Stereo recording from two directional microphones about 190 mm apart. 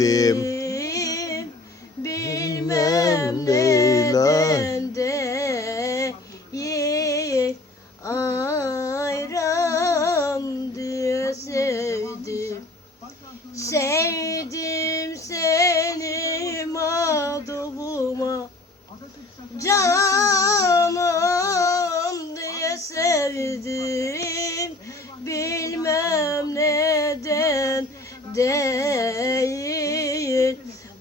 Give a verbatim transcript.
Bilmem neyden değil, ayram diye sevdim. Sevdim seni madhubuma, canım diye sevdim. Bilmem neden değil,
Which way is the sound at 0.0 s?
20° left (ahead or behind).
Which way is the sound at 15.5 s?
15° left (ahead or behind).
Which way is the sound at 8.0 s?
15° left (ahead or behind).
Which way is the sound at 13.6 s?
15° left (ahead or behind).